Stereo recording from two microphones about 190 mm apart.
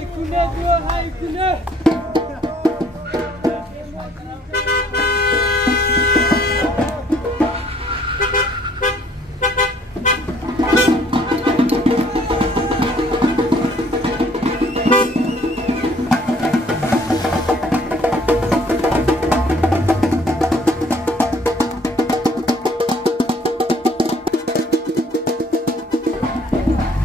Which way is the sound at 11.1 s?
30° right (ahead or behind).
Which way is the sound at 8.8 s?
45° left (ahead or behind).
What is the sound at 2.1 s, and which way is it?
Music, 20° right (ahead or behind).